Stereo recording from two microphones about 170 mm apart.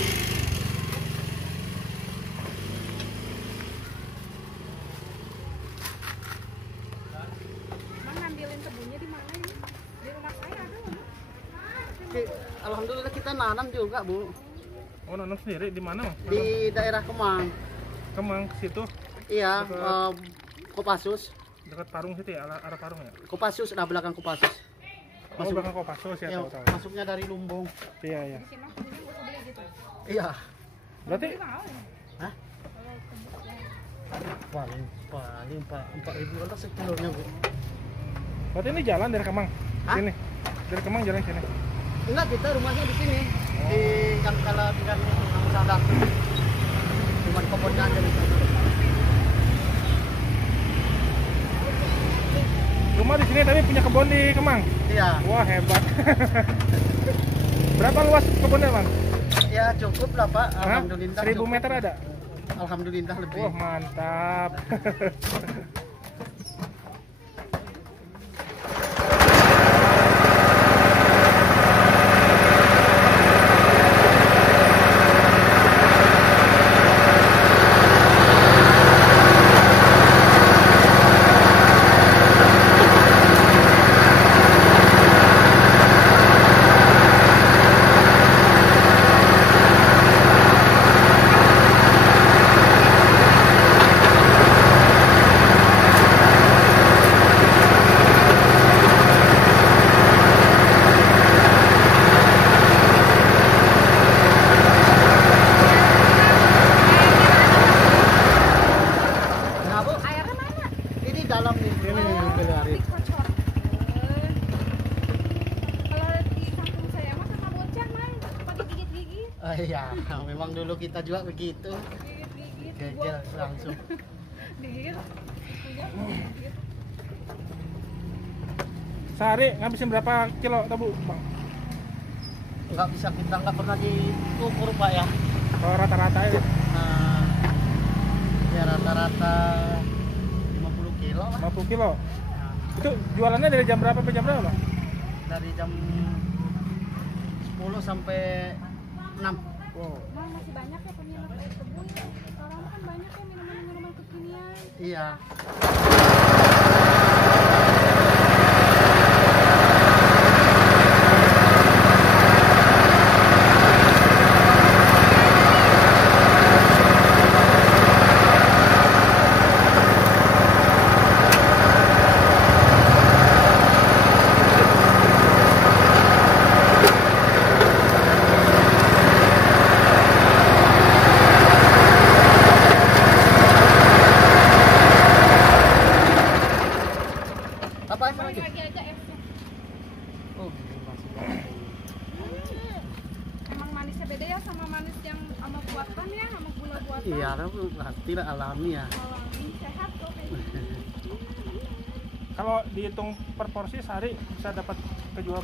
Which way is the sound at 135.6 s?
20° right (ahead or behind).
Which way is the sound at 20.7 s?
5° left (ahead or behind).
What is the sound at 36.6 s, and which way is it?
Speech, centre (ahead or behind).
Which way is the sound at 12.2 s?
Centre (ahead or behind).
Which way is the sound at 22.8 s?
5° left (ahead or behind).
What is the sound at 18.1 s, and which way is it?
Speech, 10° right (ahead or behind).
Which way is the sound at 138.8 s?
Centre (ahead or behind).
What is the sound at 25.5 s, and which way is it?
Speech, 5° right (ahead or behind).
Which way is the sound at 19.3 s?
10° left (ahead or behind).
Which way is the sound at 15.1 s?
5° right (ahead or behind).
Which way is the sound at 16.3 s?
5° left (ahead or behind).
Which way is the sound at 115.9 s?
45° left (ahead or behind).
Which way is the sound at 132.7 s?
10° right (ahead or behind).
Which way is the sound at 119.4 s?
Centre (ahead or behind).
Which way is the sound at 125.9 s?
20° right (ahead or behind).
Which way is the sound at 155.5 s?
15° right (ahead or behind).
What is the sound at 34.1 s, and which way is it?
Speech, centre (ahead or behind).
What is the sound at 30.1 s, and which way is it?
Speech, 5° right (ahead or behind).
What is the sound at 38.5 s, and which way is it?
Speech, 10° right (ahead or behind).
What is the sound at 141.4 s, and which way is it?
Speech, 20° right (ahead or behind).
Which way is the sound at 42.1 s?
Centre (ahead or behind).